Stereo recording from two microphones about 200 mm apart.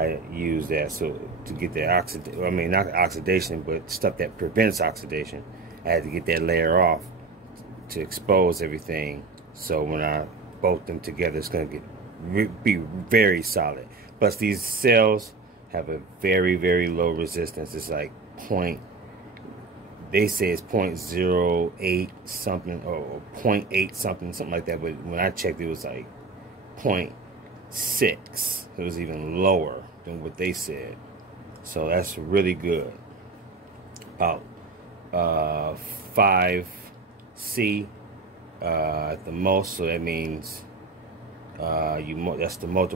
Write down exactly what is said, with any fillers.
I use that so to get the oxidation. I mean, not oxidation, but stuff that prevents oxidation. I had to get that layer off to expose everything. So when I bolt them together, it's going to get be very solid. Plus, these cells have a very, very low resistance. It's like point. They say it's point zero eight something or point eight something, something like that. But when I checked, it was like point six. It was even lower than what they said. So that's really good. About uh, five C uh, at the most. So that means uh, you that's the multiple.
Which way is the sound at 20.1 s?
50° right (ahead or behind).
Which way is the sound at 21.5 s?
45° right (ahead or behind).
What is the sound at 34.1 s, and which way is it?
Speech, 45° right (ahead or behind).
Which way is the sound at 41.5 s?
50° right (ahead or behind).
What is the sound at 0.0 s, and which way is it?
Speech, 50° right (ahead or behind).